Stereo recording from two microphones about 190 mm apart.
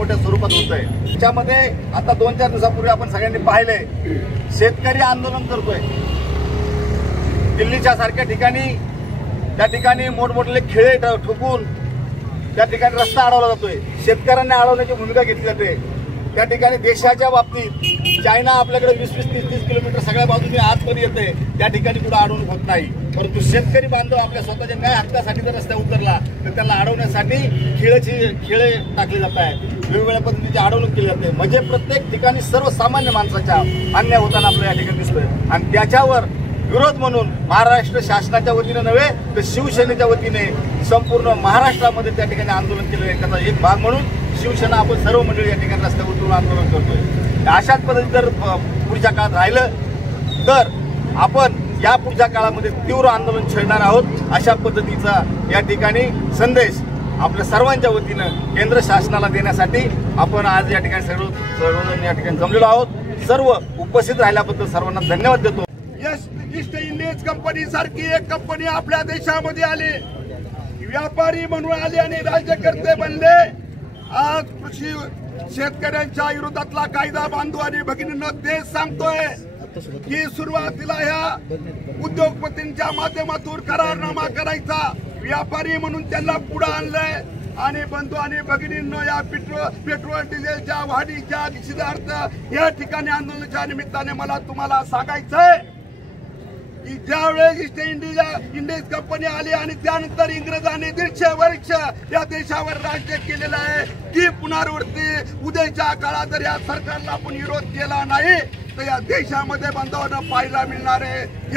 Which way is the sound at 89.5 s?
Centre (ahead or behind).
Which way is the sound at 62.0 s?
5° left (ahead or behind).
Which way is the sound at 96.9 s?
Centre (ahead or behind).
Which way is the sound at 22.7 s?
45° left (ahead or behind).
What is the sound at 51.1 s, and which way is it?
Speech, centre (ahead or behind).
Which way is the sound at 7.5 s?
5° right (ahead or behind).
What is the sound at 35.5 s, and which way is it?
Speech, 10° left (ahead or behind).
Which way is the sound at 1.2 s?
25° right (ahead or behind).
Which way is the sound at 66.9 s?
Centre (ahead or behind).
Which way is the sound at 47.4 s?
Centre (ahead or behind).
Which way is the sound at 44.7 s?
Centre (ahead or behind).